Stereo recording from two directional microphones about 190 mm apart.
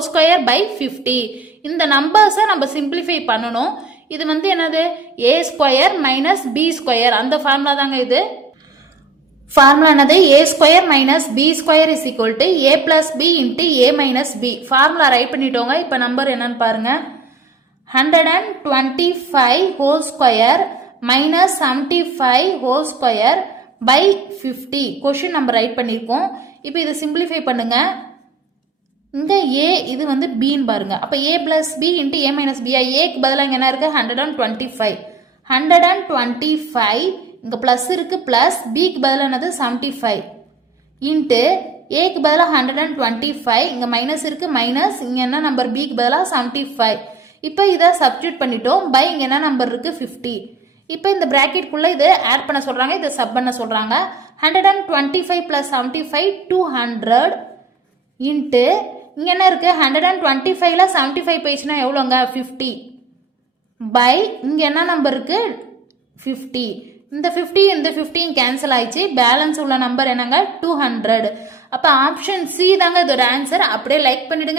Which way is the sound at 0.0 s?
10° right (ahead or behind).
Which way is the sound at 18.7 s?
15° right (ahead or behind).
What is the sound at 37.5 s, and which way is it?
A woman's voice, 15° right (ahead or behind).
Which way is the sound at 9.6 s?
15° right (ahead or behind).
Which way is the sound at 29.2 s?
20° right (ahead or behind).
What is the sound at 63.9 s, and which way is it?
A woman's voice, 20° right (ahead or behind).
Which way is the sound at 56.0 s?
15° right (ahead or behind).